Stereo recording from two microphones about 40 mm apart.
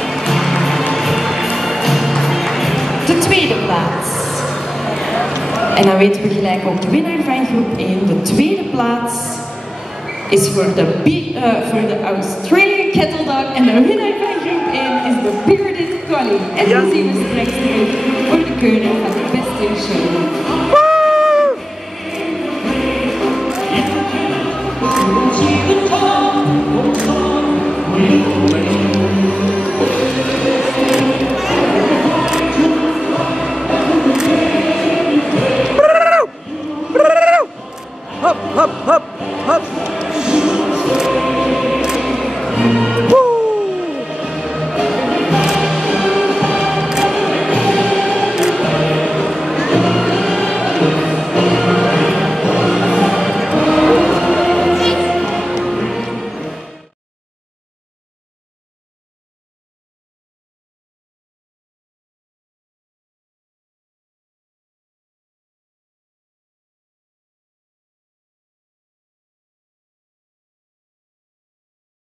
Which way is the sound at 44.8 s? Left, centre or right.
Centre.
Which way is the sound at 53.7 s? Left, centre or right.
Centre.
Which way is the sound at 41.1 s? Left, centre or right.
Centre.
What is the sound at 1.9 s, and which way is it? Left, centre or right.
Music, centre.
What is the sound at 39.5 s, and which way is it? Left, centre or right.
Speech, right.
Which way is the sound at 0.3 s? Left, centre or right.
Centre.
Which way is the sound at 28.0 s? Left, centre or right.
Left.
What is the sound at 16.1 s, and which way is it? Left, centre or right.
A woman's voice, centre.